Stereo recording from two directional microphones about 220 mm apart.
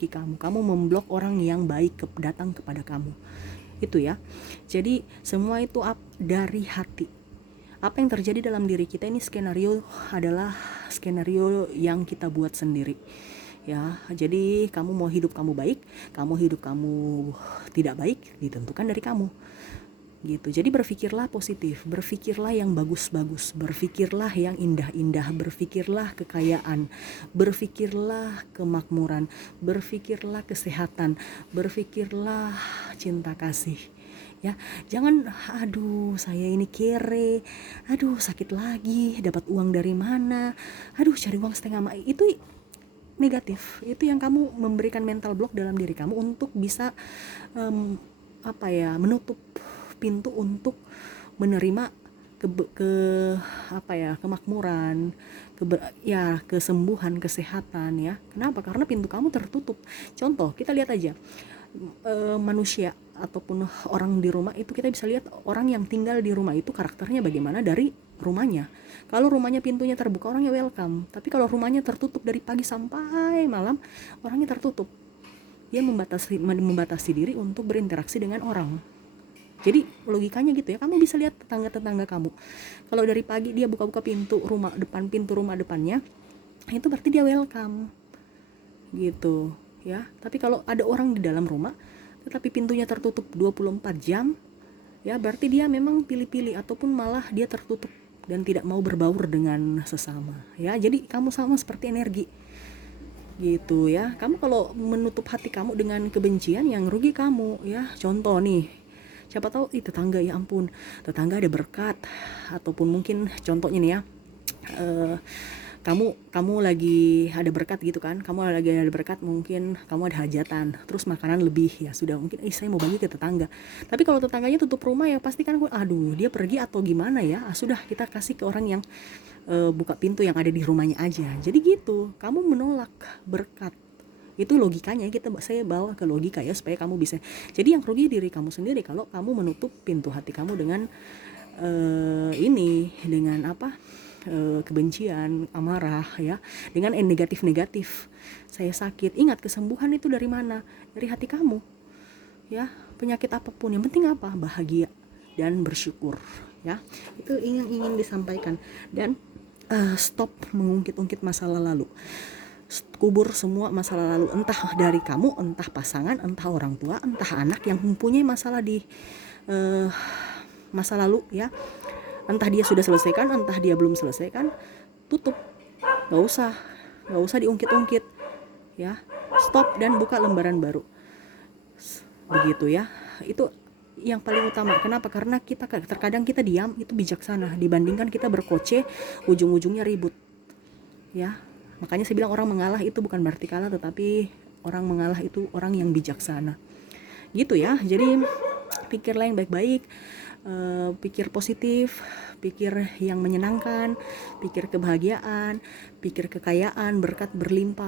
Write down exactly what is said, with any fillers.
kamu. Kamu memblok orang yang baik ke, datang kepada kamu. Itu ya. Jadi semua itu up dari hati. Apa yang terjadi dalam diri kita ini skenario adalah skenario yang kita buat sendiri. Ya, jadi kamu mau hidup kamu baik, kamu hidup kamu tidak baik, ditentukan dari kamu. Gitu. Jadi berpikirlah positif, berpikirlah yang bagus-bagus, berpikirlah yang indah-indah, berpikirlah kekayaan, berpikirlah kemakmuran, berpikirlah kesehatan, berpikirlah cinta kasih. Ya, jangan aduh saya ini kere, aduh sakit lagi, dapat uang dari mana, aduh cari uang setengah mati. Itu negatif. Itu yang kamu memberikan mental block dalam diri kamu untuk bisa um, apa ya, menutup pintu untuk menerima ke, ke apa ya kemakmuran, ke ya kesembuhan, kesehatan ya. Kenapa? Karena pintu kamu tertutup. Contoh, kita lihat aja e, manusia ataupun orang di rumah itu, kita bisa lihat orang yang tinggal di rumah itu karakternya bagaimana dari rumahnya. Kalau rumahnya pintunya terbuka, orangnya welcome. Tapi kalau rumahnya tertutup dari pagi sampai malam, orangnya tertutup. Dia membatasi membatasi diri untuk berinteraksi dengan orang. Jadi logikanya gitu ya, kamu bisa lihat tetangga-tetangga kamu. Kalau dari pagi dia buka-buka pintu rumah depan, pintu rumah depannya, itu berarti dia welcome. Gitu ya. Tapi kalau ada orang di dalam rumah tetapi pintunya tertutup dua puluh empat jam, ya berarti dia memang pilih-pilih ataupun malah dia tertutup dan tidak mau berbaur dengan sesama. Ya, jadi kamu sama seperti energi. Gitu ya. Kamu kalau menutup hati kamu dengan kebencian, yang rugi kamu ya. Contoh nih, siapa tahu ih tetangga, ya ampun, tetangga ada berkat, ataupun mungkin contohnya nih ya, uh, kamu kamu lagi ada berkat gitu kan, kamu lagi ada berkat, mungkin kamu ada hajatan, terus makanan lebih, ya sudah mungkin ih saya mau bagi ke tetangga. Tapi kalau tetangganya tutup rumah ya pasti kan, aduh dia pergi atau gimana ya, ah, sudah kita kasih ke orang yang uh, buka pintu yang ada di rumahnya aja. Jadi gitu, kamu menolak berkat. Itu logikanya, kita saya bawa ke logika ya supaya kamu bisa. Jadi yang rugi diri kamu sendiri kalau kamu menutup pintu hati kamu dengan uh, ini, dengan apa? Uh, kebencian, amarah ya, dengan negatif-negatif. Saya sakit, ingat kesembuhan itu dari mana? Dari hati kamu. Ya, penyakit apapun yang penting apa? Bahagia dan bersyukur ya. Itu ingin ingin disampaikan, dan uh, stop mengungkit-ungkit masa lalu. Kubur semua masalah lalu, entah dari kamu, entah pasangan, entah orang tua, entah anak yang mempunyai masalah di uh, masa lalu ya. Entah dia sudah selesaikan, entah dia belum selesaikan, tutup. Gak usah, gak usah diungkit-ungkit ya. Stop dan buka lembaran baru. Begitu ya. Itu yang paling utama. Kenapa? Karena kita terkadang kita diam itu bijaksana dibandingkan kita berkoce ujung-ujungnya ribut. Ya. Makanya saya bilang orang mengalah itu bukan berarti kalah, tetapi orang mengalah itu orang yang bijaksana. Gitu ya. Jadi pikirlah yang baik-baik, uh, pikir positif, pikir yang menyenangkan, pikir kebahagiaan, pikir kekayaan, berkat berlimpah.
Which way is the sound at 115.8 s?
50° right (ahead or behind).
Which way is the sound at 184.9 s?
50° right (ahead or behind).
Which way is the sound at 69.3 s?
45° right (ahead or behind).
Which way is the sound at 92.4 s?
50° right (ahead or behind).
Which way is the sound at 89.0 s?
45° right (ahead or behind).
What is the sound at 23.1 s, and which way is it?
Speech, 50° right (ahead or behind).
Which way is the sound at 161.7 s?
50° right (ahead or behind).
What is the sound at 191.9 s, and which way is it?
Speech, 50° right (ahead or behind).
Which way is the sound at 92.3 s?
50° right (ahead or behind).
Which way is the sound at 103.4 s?
50° right (ahead or behind).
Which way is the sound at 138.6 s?
45° right (ahead or behind).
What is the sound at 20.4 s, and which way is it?
Speech, 50° right (ahead or behind).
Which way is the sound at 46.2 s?
50° right (ahead or behind).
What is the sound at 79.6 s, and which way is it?
A woman's voice, 45° right (ahead or behind).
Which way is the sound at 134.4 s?
50° right (ahead or behind).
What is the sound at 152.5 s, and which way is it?
Speech, 45° right (ahead or behind).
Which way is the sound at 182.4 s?
50° right (ahead or behind).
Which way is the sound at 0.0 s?
45° right (ahead or behind).